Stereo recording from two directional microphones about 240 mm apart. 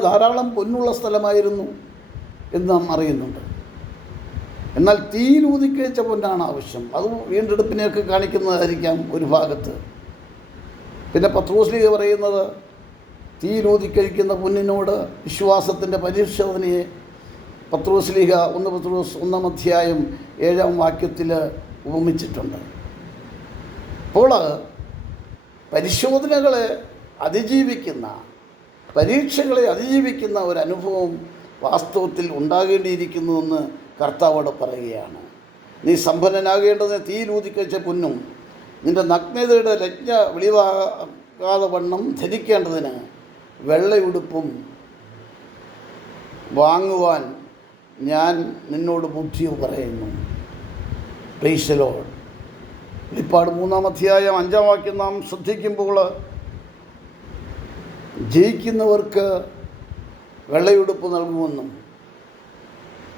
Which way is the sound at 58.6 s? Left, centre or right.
Centre.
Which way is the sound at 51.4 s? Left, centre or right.
Centre.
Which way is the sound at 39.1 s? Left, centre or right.
Centre.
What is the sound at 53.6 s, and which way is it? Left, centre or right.
Speech, centre.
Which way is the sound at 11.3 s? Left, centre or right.
Centre.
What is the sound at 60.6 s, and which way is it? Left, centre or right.
A man's voice, left.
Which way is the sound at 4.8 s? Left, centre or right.
Centre.